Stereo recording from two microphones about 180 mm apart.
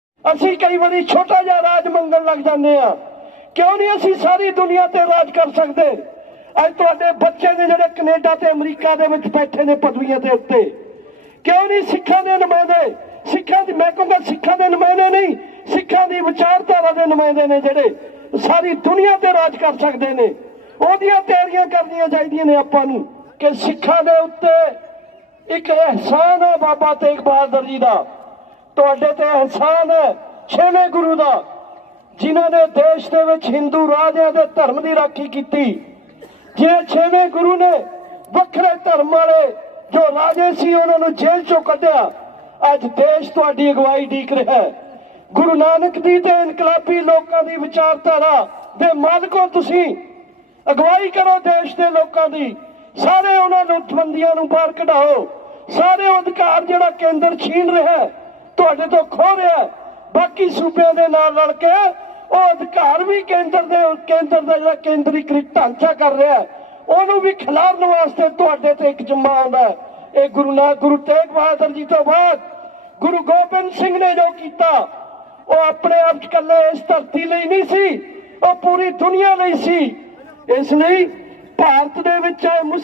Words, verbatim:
ਅਸੀਂ ਕਈ ਵਾਰੀ ਛੋਟਾ ਜਿਹਾ ਰਾਜ ਮੰਗਣ ਲੱਗ ਜਾਂਦੇ ਆ। ਕਿਉਂ ਨਹੀਂ ਅਸੀਂ ਸਾਰੀ ਦੁਨੀਆ ਤੇ ਰਾਜ ਕਰ ਸਕਦੇ? ਅੱਜ ਤੁਹਾਡੇ ਬੱਚੇ ਨੇ ਜਿਹੜੇ ਕੈਨੇਡਾ ਤੇ ਅਮਰੀਕਾ ਦੇ ਵਿੱਚ ਬੈਠੇ ਨੇ ਪਦਵੀਆਂ ਦੇ ਉੱਤੇ, ਕਿਉਂ ਨਹੀਂ ਸਿੱਖਾਂ ਦੇ ਨੁਮਾਇੰਦੇ, ਸਿੱਖਾਂ ਦੀ ਮੈਂ ਕਹੂੰਗਾ ਸਿੱਖਾਂ ਦੇ ਨੁਮਾਇੰਦੇ ਨਹੀਂ, ਸਿੱਖਾਂ ਦੀ ਵਿਚਾਰਧਾਰਾ ਦੇ ਨੁਮਾਇੰਦੇ ਨੇ ਜਿਹੜੇ ਸਾਰੀ ਦੁਨੀਆ ਤੇ ਰਾਜ ਕਰ ਸਕਦੇ ਨੇ। ਉਹਦੀਆਂ ਤਿਆਰੀਆਂ ਕਰਨੀਆਂ ਚਾਹੀਦੀਆਂ ਨੇ ਆਪਾਂ ਨੂੰ ਕਿ ਸਿੱਖਾਂ ਦੇ ਉੱਤੇ ਇੱਕ ਅਹਿਸਾਨ ਹੈ ਬਾਬਾ ਤੇਗ ਬਹਾਦਰ ਜੀ ਦਾ, ਤੁਹਾਡੇ ਤੇ ਅਹਿਸਾਨ ਹੈ ਛੇਵੇਂ ਗੁਰੂ ਦਾ, ਜਿਨ੍ਹਾਂ ਨੇ ਦੇਸ਼ ਦੇ ਵਿੱਚ ਹਿੰਦੂ ਰਾਜਿਆਂ ਦੇ ਧਰਮ ਦੀ ਰਾਖੀ ਕੀਤੀ। ਜੇ ਛੇਵੇਂ ਗੁਰੂ ਨੇ ਵੱਖਰੇ ਧਰਮ ਵਾਲੇ ਜੋ ਰਾਜੇ ਸੀ ਉਹਨਾਂ ਨੂੰ ਜੇਲ੍ਹ ਚੋਂ ਕੱਢਿਆ, ਅੱਜ ਦੇਸ਼ ਤੁਹਾਡੀ ਅਗਵਾਈ ਢੀਕ ਰਿਹਾ ਹੈ। ਗੁਰੂ ਨਾਨਕ ਦੀ ਤੇ ਇਨਕਲਾਬੀ ਲੋਕਾਂ ਦੀ ਵਿਚਾਰਧਾਰਾ ਦੇ ਮਾਲਕੋ, ਤੁਸੀਂ ਅਗਵਾਈ ਕਰੋ ਦੇਸ਼ ਦੇ ਲੋਕਾਂ ਦੀ। ਸਾਰੇ ਉਹਨਾਂ ਨੋਟਬੰਦੀਆਂ ਨੂੰ ਬਾਹਰ ਕਢਾਓ, ਸਾਰੇ ਅਧਿਕਾਰ ਜਿਹੜਾ ਕੇਂਦਰ ਛੀਨ ਰਿਹਾ ਤੁਹਾਡੇ ਤੋਂ ਖੋਹ ਰਿਹਾ, ਬਾਕੀ ਸੂਬਿਆਂ ਦੇ ਨਾਲ ਰਲ ਕੇ ਉਹ ਅਧਿਕਾਰ ਵੀ ਕੇਂਦਰ ਦੇ ਕੇਂਦਰ ਦਾ ਜਿਹੜਾ ਕੇਂਦਰੀਕ੍ਰਿਤ ਢਾਂਚਾ ਕਰ ਰਿਹਾ ਉਹਨੂੰ ਵੀ ਖਿਲਾਰਨ ਵਾਸਤੇ ਤੁਹਾਡੇ ਤੇ ਇੱਕ ਜੰਮਾ ਆਉਂਦਾ। ਇਹ ਗੁਰੂ ਨਾਨਕ ਗੁਰੂ ਤੇਗ ਬਹਾਦਰ ਜੀ ਤੋਂ ਬਾਅਦ ਗੁਰੂ ਗੋਬਿੰਦ ਸਿੰਘ ਨੇ ਜੋ ਕੀਤਾ ਉਹ ਆਪਣੇ ਆਪ ਚ ਇਕੱਲੇ ਇਸ ਧਰਤੀ ਲਈ ਨਹੀਂ ਸੀ, ਉਹ ਪੂਰੀ ਦੁਨੀਆ ਲਈ ਸੀ। ਇਸ ਲਈ ਭਾਰਤ ਦੇ ਵਿੱਚ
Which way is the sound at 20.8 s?
45° right (ahead or behind).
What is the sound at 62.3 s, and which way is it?
A man's voice, 45° right (ahead or behind).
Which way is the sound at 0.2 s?
45° right (ahead or behind).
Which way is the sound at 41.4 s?
40° right (ahead or behind).